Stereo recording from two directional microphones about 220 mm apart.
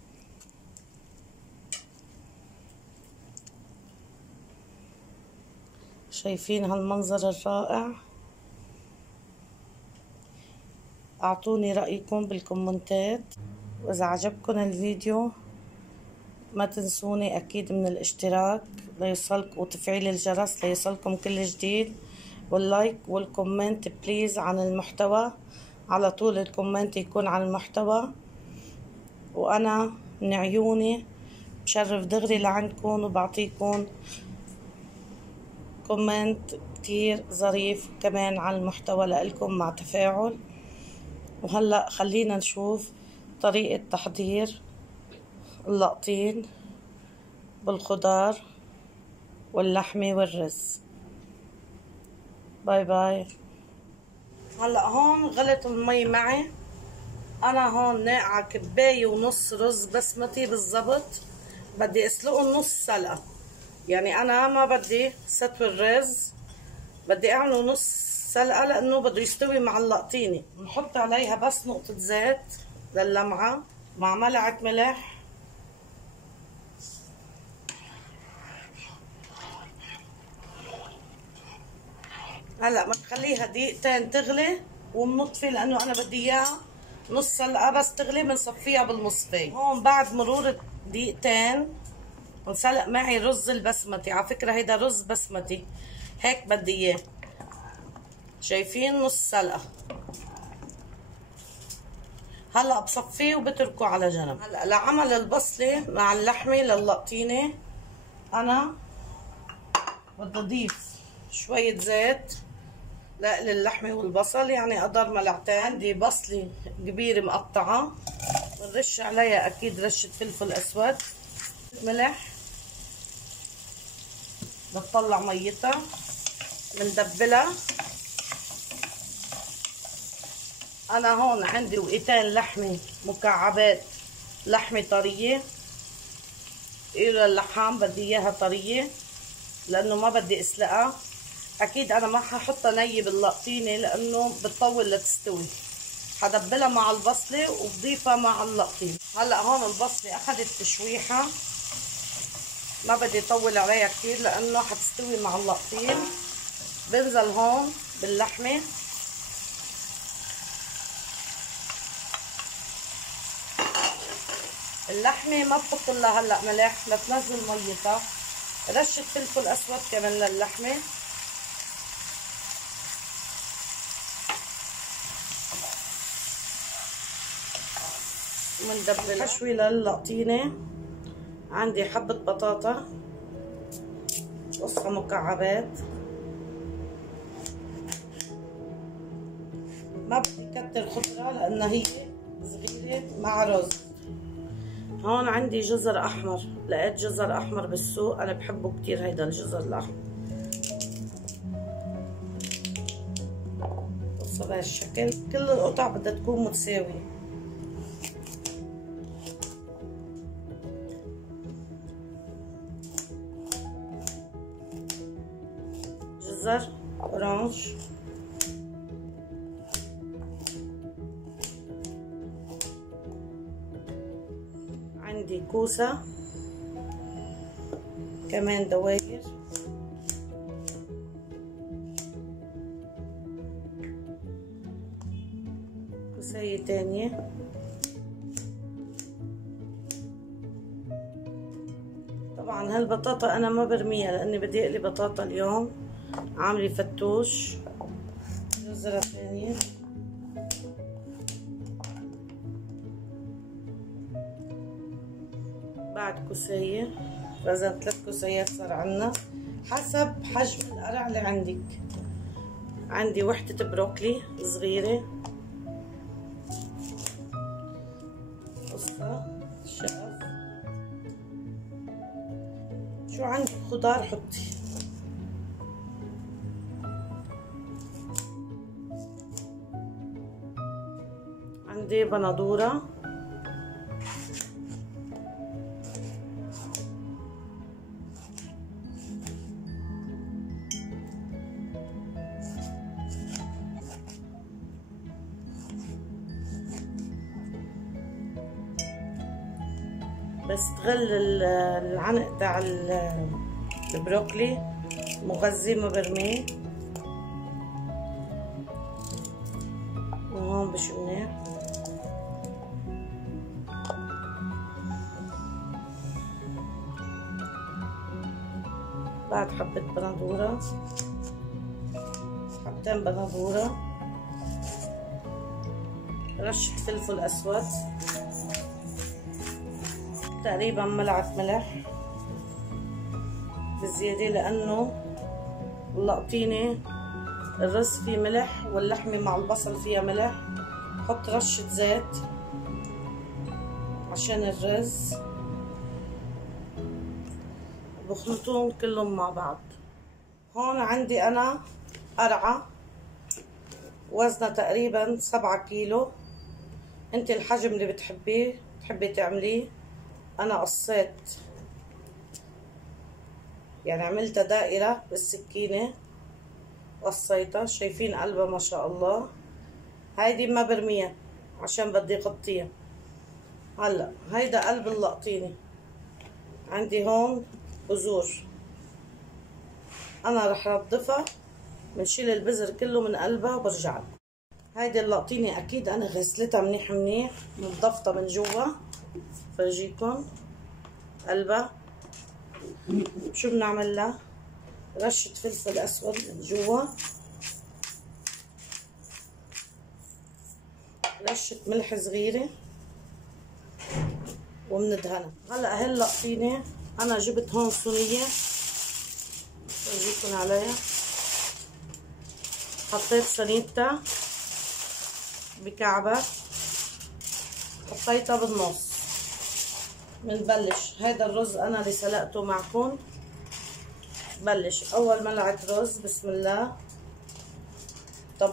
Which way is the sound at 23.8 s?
Centre (ahead or behind).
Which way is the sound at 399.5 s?
5° right (ahead or behind).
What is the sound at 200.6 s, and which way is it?
Rattle, centre (ahead or behind).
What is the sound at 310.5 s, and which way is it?
Music, 10° right (ahead or behind).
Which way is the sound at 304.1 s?
10° right (ahead or behind).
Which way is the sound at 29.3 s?
Centre (ahead or behind).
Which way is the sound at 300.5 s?
10° right (ahead or behind).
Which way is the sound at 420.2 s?
25° right (ahead or behind).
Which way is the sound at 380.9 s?
15° right (ahead or behind).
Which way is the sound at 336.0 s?
5° right (ahead or behind).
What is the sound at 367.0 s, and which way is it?
Speech, 15° right (ahead or behind).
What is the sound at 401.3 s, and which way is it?
Speech, 15° right (ahead or behind).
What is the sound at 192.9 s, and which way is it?
Speech, 20° right (ahead or behind).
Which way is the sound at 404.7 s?
15° right (ahead or behind).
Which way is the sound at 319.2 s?
10° right (ahead or behind).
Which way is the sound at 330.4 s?
10° right (ahead or behind).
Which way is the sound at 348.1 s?
10° right (ahead or behind).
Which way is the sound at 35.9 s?
Centre (ahead or behind).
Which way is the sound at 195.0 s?
5° right (ahead or behind).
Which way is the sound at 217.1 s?
15° right (ahead or behind).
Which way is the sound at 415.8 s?
10° right (ahead or behind).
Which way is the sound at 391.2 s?
15° right (ahead or behind).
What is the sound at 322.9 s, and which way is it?
Speech, 15° right (ahead or behind).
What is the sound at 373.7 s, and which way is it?
Speech, 15° right (ahead or behind).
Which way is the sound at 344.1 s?
25° right (ahead or behind).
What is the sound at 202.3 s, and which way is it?
Music, 5° right (ahead or behind).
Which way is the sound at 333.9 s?
10° right (ahead or behind).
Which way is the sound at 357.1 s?
15° right (ahead or behind).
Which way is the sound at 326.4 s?
10° right (ahead or behind).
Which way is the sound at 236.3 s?
10° right (ahead or behind).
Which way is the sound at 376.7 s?
10° right (ahead or behind).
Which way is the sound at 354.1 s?
15° right (ahead or behind).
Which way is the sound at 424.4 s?
10° right (ahead or behind).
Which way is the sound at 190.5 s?
20° right (ahead or behind).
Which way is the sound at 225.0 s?
10° right (ahead or behind).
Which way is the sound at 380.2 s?
15° right (ahead or behind).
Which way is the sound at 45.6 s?
5° right (ahead or behind).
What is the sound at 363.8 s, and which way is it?
Speech, 15° right (ahead or behind).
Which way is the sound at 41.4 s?
5° right (ahead or behind).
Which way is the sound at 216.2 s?
10° right (ahead or behind).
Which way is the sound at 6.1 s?
Centre (ahead or behind).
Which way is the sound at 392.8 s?
10° right (ahead or behind).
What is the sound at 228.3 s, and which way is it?
Speech, 15° right (ahead or behind).